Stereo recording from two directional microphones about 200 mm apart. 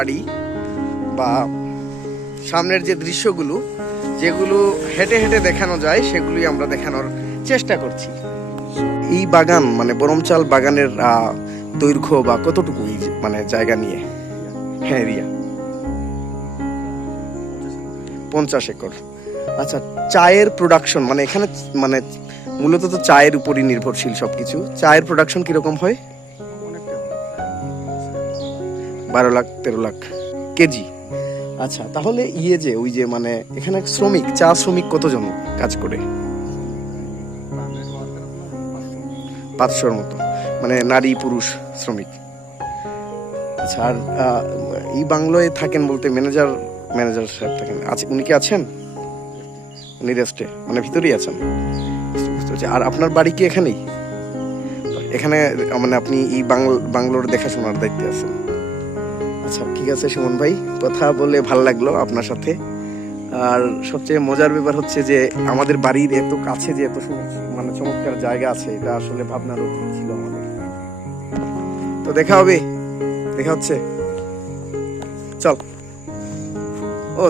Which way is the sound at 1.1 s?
10° left (ahead or behind).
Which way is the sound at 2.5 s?
10° left (ahead or behind).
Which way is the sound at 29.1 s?
Centre (ahead or behind).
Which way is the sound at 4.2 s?
5° left (ahead or behind).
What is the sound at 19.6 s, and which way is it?
Speech, 20° left (ahead or behind).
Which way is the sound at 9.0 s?
15° left (ahead or behind).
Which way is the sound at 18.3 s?
5° left (ahead or behind).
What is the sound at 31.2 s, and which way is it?
Speech, 20° left (ahead or behind).